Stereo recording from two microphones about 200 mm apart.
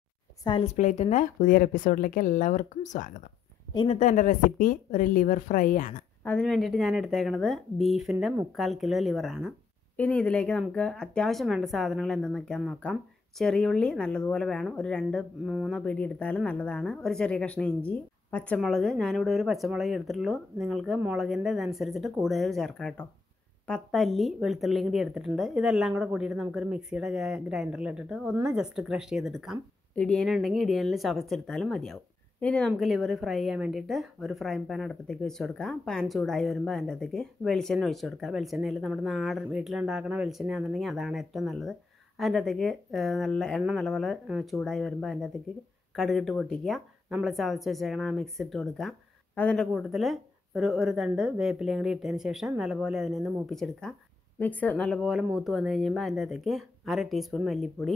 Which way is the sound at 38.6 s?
Centre (ahead or behind).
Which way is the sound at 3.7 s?
25° left (ahead or behind).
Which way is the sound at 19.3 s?
Centre (ahead or behind).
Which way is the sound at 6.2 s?
5° left (ahead or behind).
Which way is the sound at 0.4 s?
25° left (ahead or behind).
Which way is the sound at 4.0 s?
40° left (ahead or behind).